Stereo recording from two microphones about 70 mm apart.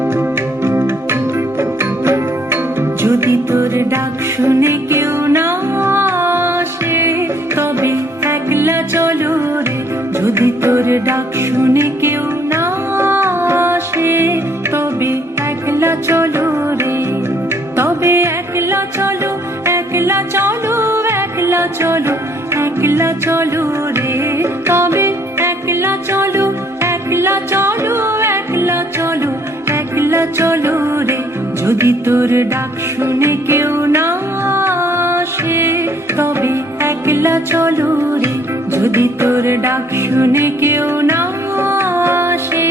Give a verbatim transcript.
যদি তোর ডাক শুনে কেউ না আসে তবে একলা চলো রে, যদি তোর ডাক শুনে কেউ না আসে তবে একলা চলো রে, তবে একলা চলো, একলা চলো, একলা চলো, একলা চলো রে, তবে একলা চলো, একলা চলো, একলা চলো, একলা চলো রে, যদি তোর ডাক শুনে কেউ না আসে তবে একলা চলো রে, যদি তোর ডাক শুনে কেউ না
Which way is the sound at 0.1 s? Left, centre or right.
Right.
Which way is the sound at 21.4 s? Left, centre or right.
Right.